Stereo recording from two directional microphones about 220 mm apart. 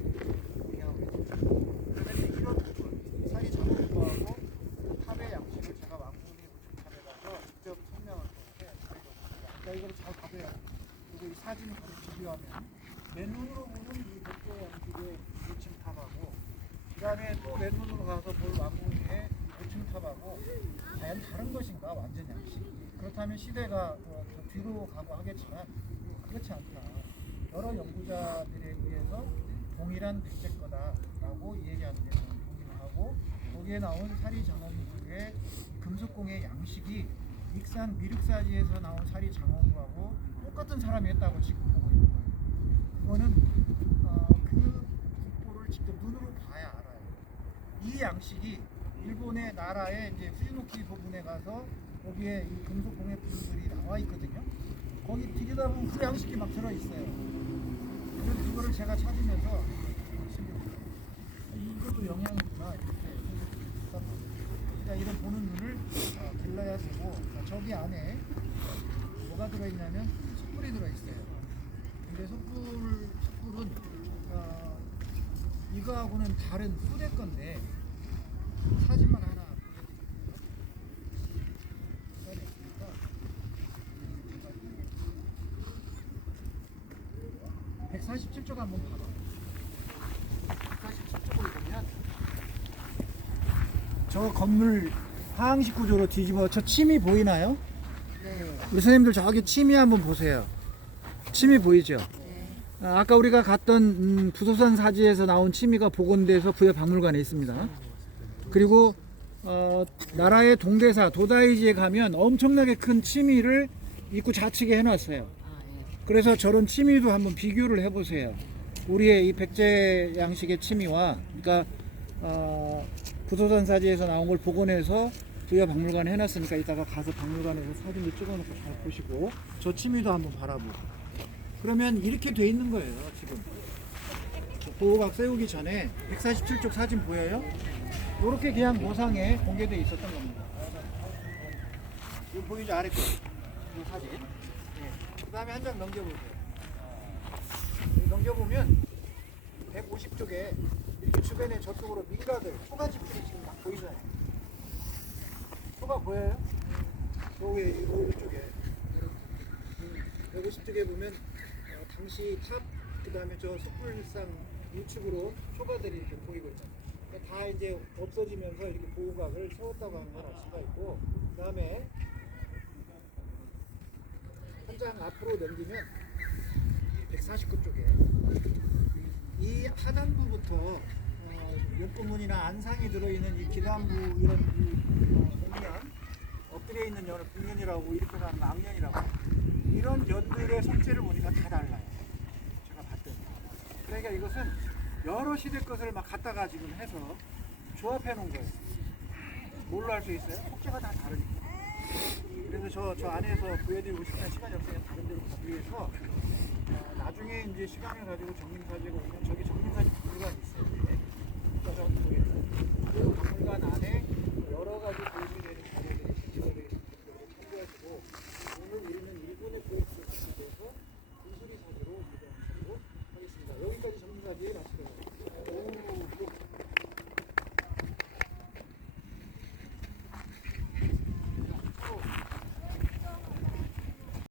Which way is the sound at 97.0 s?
35° right (ahead or behind).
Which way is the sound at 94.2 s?
10° right (ahead or behind).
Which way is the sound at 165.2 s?
40° right (ahead or behind).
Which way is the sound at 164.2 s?
45° right (ahead or behind).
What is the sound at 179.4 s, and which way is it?
Speech, 55° right (ahead or behind).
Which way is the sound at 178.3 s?
50° right (ahead or behind).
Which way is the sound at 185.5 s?
5° left (ahead or behind).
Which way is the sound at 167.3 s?
35° right (ahead or behind).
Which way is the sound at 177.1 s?
55° right (ahead or behind).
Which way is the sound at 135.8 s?
60° right (ahead or behind).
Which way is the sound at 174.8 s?
50° right (ahead or behind).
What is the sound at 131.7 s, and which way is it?
Speech, 25° right (ahead or behind).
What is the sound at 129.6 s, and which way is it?
Speech, 25° right (ahead or behind).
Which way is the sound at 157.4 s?
35° right (ahead or behind).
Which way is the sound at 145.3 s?
Centre (ahead or behind).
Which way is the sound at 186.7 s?
5° right (ahead or behind).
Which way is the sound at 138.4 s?
5° right (ahead or behind).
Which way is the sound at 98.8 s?
55° right (ahead or behind).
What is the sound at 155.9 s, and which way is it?
Speech, 5° right (ahead or behind).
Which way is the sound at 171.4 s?
30° right (ahead or behind).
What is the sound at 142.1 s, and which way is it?
Speech, centre (ahead or behind).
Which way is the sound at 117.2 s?
50° right (ahead or behind).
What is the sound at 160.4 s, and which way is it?
Speech, 50° right (ahead or behind).